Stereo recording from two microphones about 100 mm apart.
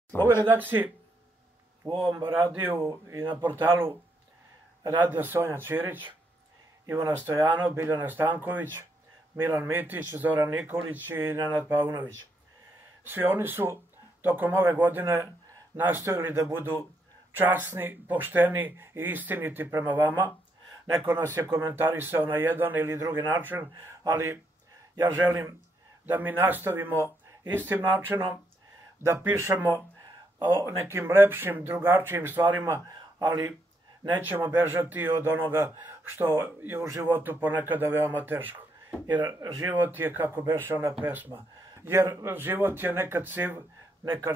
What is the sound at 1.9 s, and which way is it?
Speech, 50° right (ahead or behind).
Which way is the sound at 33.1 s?
45° right (ahead or behind).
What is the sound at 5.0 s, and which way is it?
Speech, 20° right (ahead or behind).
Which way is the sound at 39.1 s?
45° right (ahead or behind).